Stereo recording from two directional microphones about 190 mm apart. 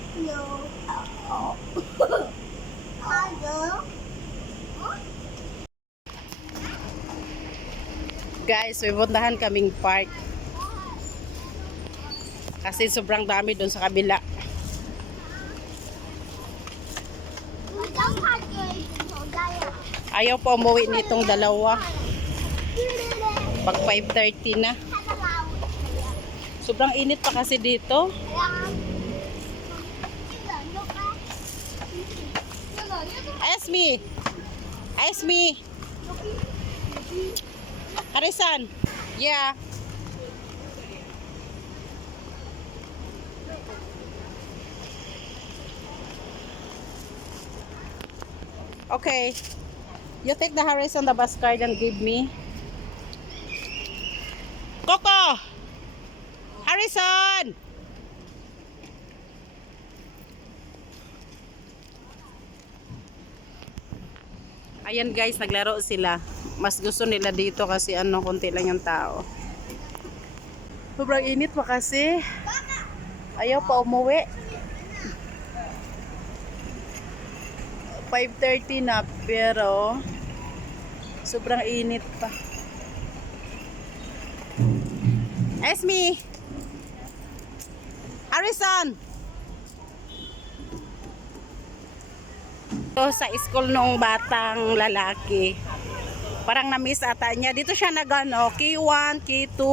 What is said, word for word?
Guys, may puntahan kaming park. Kasi sobrang dami doon sa kabila. Ayaw po umuwi nitong dalawa. Pag five thirty na. Sobrang init pa kasi dito. Esme! Esme! Harisan! Yeah. Okay. You take the Harrison the bus card and give me. Coco! Harrison! Ayan guys, naglaro sila. Mas gusto nila dito kasi ano, konti lang yung tao. Sobrang init pa kasi. Ayaw pa umuwi. five thirty na pero sobrang init pa. Esme! Harrison! Ito sa school nung batang lalaki. Parang na-miss ata niya. Dito siya nag-ano, K one, K two.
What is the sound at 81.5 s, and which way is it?
Speech, 10° left (ahead or behind).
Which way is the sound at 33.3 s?
25° left (ahead or behind).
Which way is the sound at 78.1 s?
15° left (ahead or behind).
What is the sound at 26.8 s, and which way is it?
Speech, 25° left (ahead or behind).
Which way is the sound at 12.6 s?
20° left (ahead or behind).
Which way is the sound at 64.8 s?
10° left (ahead or behind).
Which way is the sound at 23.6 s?
20° left (ahead or behind).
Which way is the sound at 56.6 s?
35° left (ahead or behind).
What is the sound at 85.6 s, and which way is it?
Speech, 10° left (ahead or behind).